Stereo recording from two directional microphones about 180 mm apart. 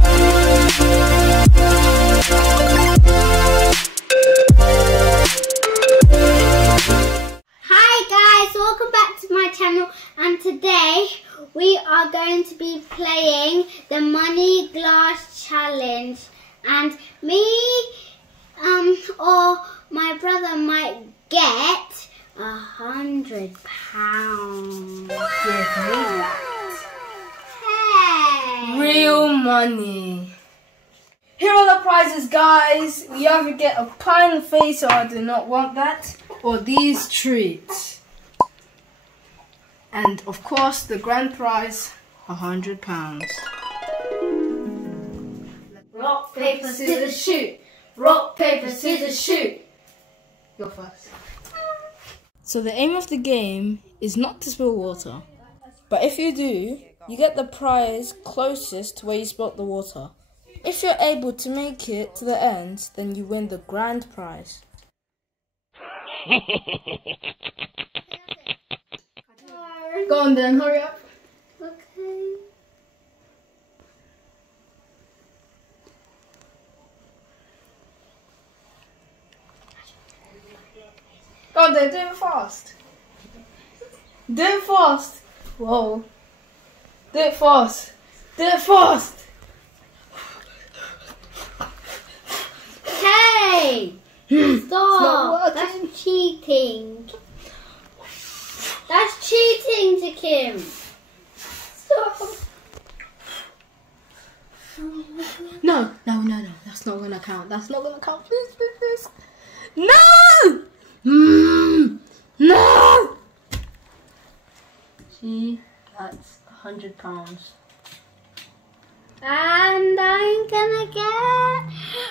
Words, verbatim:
And today we are going to be playing the money glass challenge, and me um or my brother might get a hundred pounds. Hey! Real money. Here are the prizes, guys. We either get a pie in the face, so I do not want that, or these treats. And of course, the grand prize, a hundred pounds. Rock, paper, scissors, shoot. Rock, paper, scissors, shoot. Go first. So the aim of the game is not to spill water. But if you do, you get the prize closest to where you spilled the water. If you're able to make it to the end, then you win the grand prize. Go on then, hurry up. Okay. Go on then, do it fast. Do it fast. Whoa. Do it fast. Do it fast. Hey! Stop. That's cheating. That's cheating to Kim. Stop. No, no, no, no. That's not gonna count. That's not gonna count. Please, please, please. No! Mm, no! See, that's a hundred pounds. And I'm gonna get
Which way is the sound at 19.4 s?
30° left (ahead or behind).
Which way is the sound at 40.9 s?
10° right (ahead or behind).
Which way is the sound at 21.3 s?
30° left (ahead or behind).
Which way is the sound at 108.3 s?
40° right (ahead or behind).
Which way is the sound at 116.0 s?
10° right (ahead or behind).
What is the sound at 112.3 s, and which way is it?
Groan, 50° right (ahead or behind).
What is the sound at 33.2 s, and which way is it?
Speech, 5° left (ahead or behind).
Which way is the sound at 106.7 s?
40° right (ahead or behind).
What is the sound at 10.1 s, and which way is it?
Child singing, 30° left (ahead or behind).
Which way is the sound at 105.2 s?
40° right (ahead or behind).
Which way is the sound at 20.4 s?
35° left (ahead or behind).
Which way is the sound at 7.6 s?
30° left (ahead or behind).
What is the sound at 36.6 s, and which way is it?
Speech, 10° right (ahead or behind).